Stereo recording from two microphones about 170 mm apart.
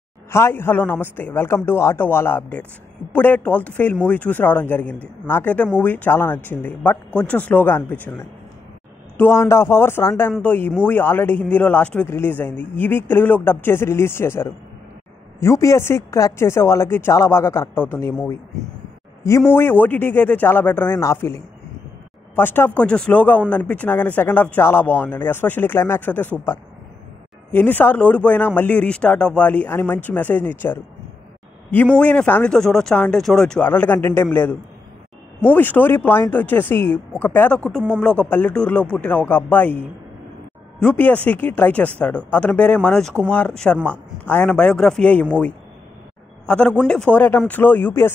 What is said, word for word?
Hi hello నమస్తే, welcome to auto Wala updates. ఇప్పుడే twelfth fail movie చూసి రావడం జరిగింది. నాకైతే మూవీ చాలా నచ్చింది, బట్ కొంచెం స్లోగా అనిపించింది. Two and half hours run టైంతో ఈ మూవీ ఆల్రెడీ హిందీలో లాస్ట్ వీక్ రిలీజ్ అయింది. ఈ వీక్ తెలుగులోకి డబ్ చేసి రిలీజ్ చేశారు. యూపీఎస్సీ క్రాక్ చేసే వాళ్ళకి చాలా బాగా కనెక్ట్ అవుతుంది ఈ మూవీ. ఈ మూవీ ఓటీటీకి అయితే చాలా బెటర్ అని నా ఫీలింగ్. ఫస్ట్ హాఫ్ కొంచెం స్లోగా ఉందనిపించినా కానీ సెకండ్ హాఫ్ చాలా బాగుందండి. ఎస్పెషల్లీ క్లైమాక్స్ అయితే సూపర్. ఎన్నిసార్లు ఓడిపోయినా మళ్ళీ రీస్టార్ట్ అవ్వాలి అని మంచి మెసేజ్ని ఇచ్చారు. ఈ మూవీని ఫ్యామిలీతో చూడొచ్చా అంటే చూడొచ్చు, అడల్ట్ కంటెంట్ ఏం లేదు. మూవీ స్టోరీ పాయింట్ వచ్చేసి ఒక పేద కుటుంబంలో ఒక పల్లెటూరులో పుట్టిన ఒక అబ్బాయి యూపీఎస్సీకి ట్రై చేస్తాడు. అతని పేరే మనోజ్ కుమార్ శర్మ. ఆయన బయోగ్రఫీయే ఈ మూవీ. అతనికి ఉండే ఫోర్ అటెంప్ట్స్లో యూపీఎస్సీ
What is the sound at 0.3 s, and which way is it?
A man's voice, 15° left (ahead or behind).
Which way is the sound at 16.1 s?
15° left (ahead or behind).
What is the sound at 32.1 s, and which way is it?
A man's voice, 5° left (ahead or behind).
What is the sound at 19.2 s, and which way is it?
Speech, 15° left (ahead or behind).